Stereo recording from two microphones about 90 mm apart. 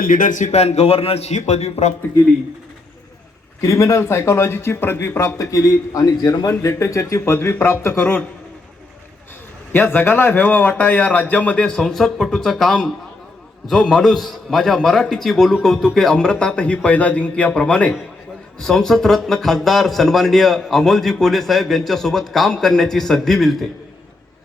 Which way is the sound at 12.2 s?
5° left (ahead or behind).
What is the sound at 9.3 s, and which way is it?
A man's voice, 25° left (ahead or behind).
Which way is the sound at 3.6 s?
35° left (ahead or behind).